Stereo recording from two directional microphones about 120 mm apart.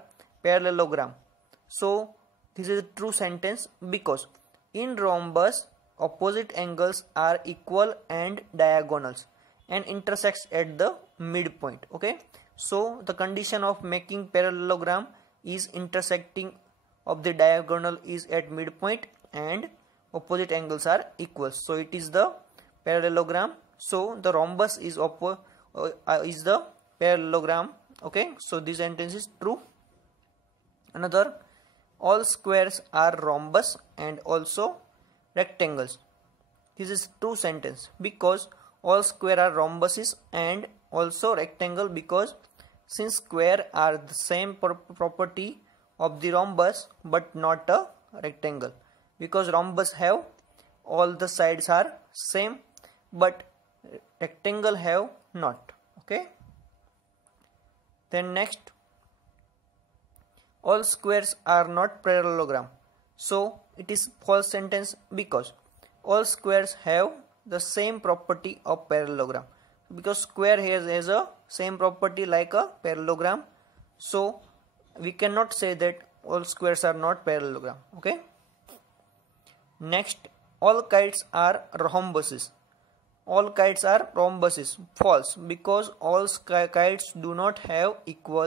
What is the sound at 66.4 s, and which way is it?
Speech, 35° right (ahead or behind).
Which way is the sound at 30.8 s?
30° right (ahead or behind).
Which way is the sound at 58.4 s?
35° right (ahead or behind).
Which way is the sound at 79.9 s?
40° right (ahead or behind).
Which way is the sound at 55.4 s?
35° right (ahead or behind).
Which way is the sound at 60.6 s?
30° right (ahead or behind).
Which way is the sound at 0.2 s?
30° right (ahead or behind).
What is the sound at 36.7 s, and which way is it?
Speech, 35° right (ahead or behind).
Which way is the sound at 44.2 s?
35° right (ahead or behind).